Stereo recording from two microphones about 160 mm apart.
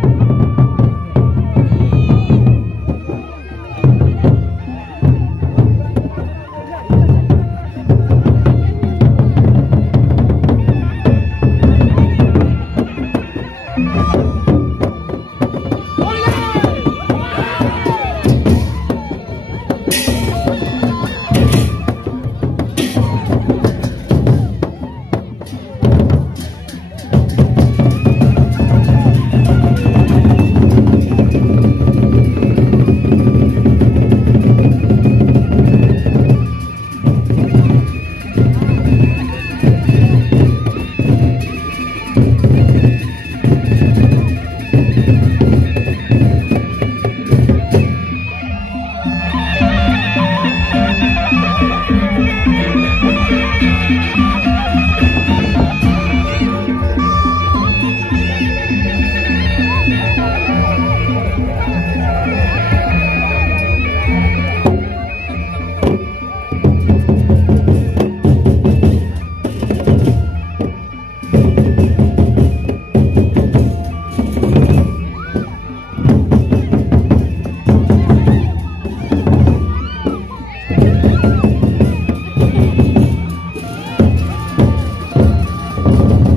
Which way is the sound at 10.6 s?
Centre (ahead or behind).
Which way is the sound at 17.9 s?
30° left (ahead or behind).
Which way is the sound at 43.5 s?
70° right (ahead or behind).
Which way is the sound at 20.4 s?
30° left (ahead or behind).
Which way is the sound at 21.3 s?
10° left (ahead or behind).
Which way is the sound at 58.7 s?
65° right (ahead or behind).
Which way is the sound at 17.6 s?
20° left (ahead or behind).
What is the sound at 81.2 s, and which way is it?
Music, 50° right (ahead or behind).